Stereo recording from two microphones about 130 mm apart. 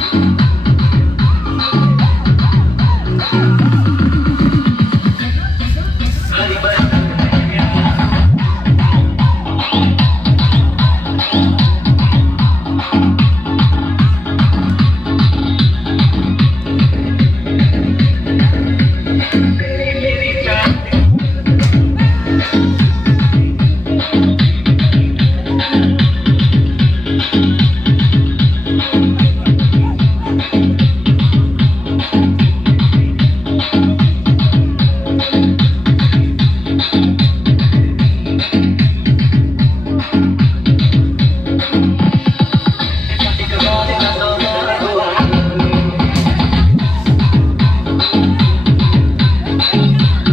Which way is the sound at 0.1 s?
40° left (ahead or behind).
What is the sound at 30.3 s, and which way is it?
Music, centre (ahead or behind).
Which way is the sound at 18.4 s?
15° left (ahead or behind).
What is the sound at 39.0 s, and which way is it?
Music, 25° right (ahead or behind).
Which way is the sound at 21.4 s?
20° left (ahead or behind).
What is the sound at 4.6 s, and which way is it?
Music, 40° left (ahead or behind).